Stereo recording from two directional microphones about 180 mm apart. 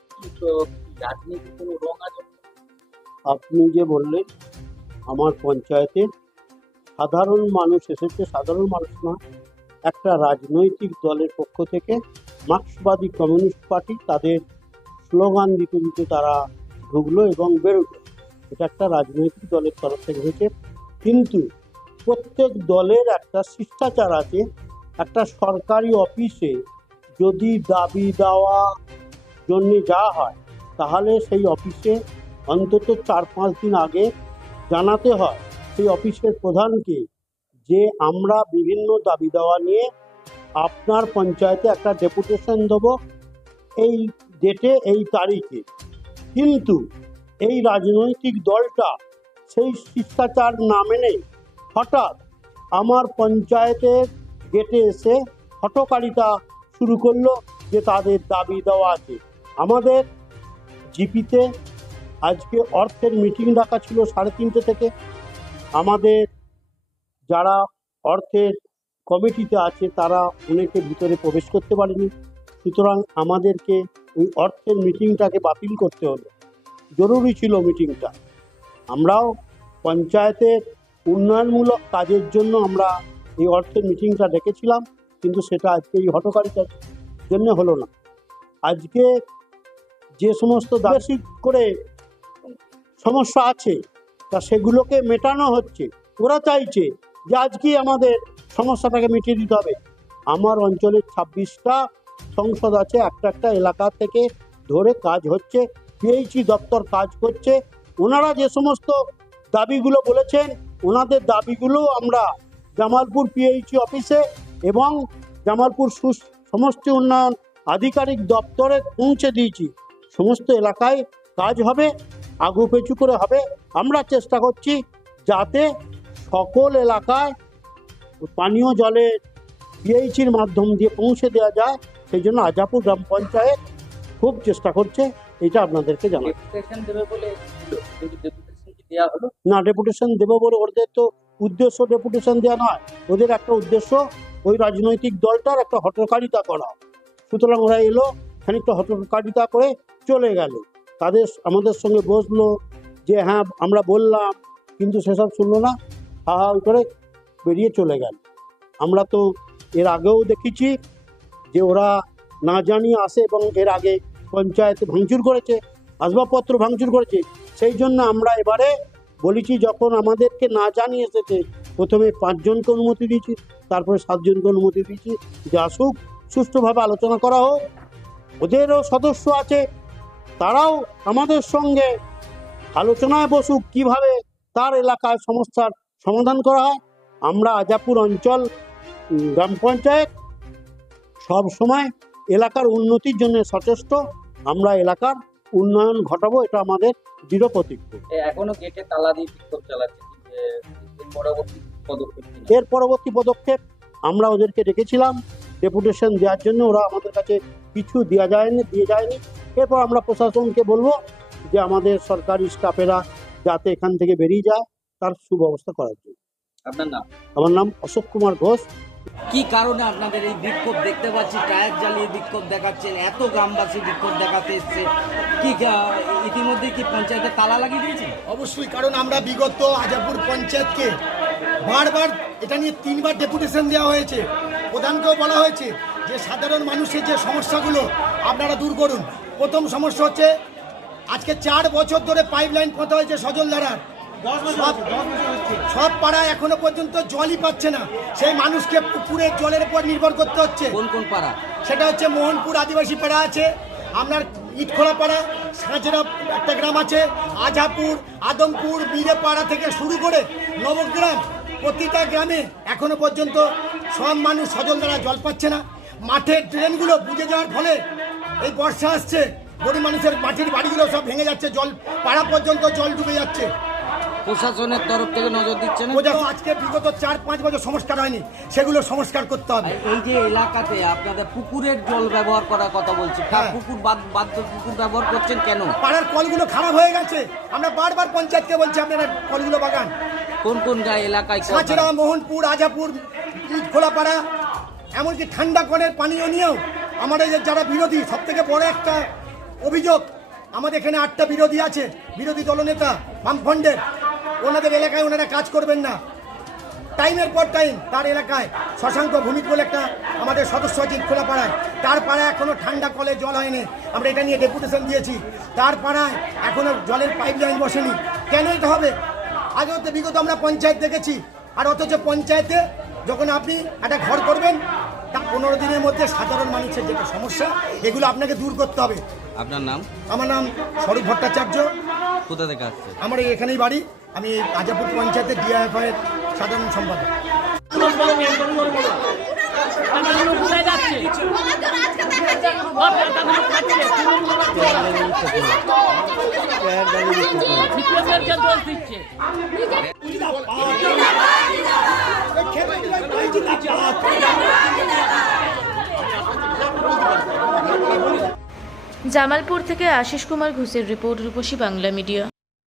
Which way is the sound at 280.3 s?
40° left (ahead or behind).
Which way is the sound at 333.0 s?
10° right (ahead or behind).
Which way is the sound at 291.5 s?
15° right (ahead or behind).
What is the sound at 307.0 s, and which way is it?
A man's voice, 15° right (ahead or behind).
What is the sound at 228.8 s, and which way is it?
A man's voice, 15° right (ahead or behind).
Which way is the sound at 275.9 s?
15° right (ahead or behind).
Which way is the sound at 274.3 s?
25° left (ahead or behind).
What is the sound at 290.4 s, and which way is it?
Speech, 30° left (ahead or behind).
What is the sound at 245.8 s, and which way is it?
A man's voice, 15° right (ahead or behind).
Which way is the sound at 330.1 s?
15° right (ahead or behind).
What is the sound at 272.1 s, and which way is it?
Speech, 20° right (ahead or behind).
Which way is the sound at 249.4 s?
15° right (ahead or behind).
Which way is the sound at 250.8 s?
30° left (ahead or behind).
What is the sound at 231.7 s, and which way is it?
A man's voice, 15° right (ahead or behind).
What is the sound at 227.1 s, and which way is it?
Speech, 45° left (ahead or behind).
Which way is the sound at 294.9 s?
15° right (ahead or behind).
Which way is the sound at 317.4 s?
20° right (ahead or behind).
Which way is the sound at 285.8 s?
15° right (ahead or behind).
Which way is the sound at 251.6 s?
15° right (ahead or behind).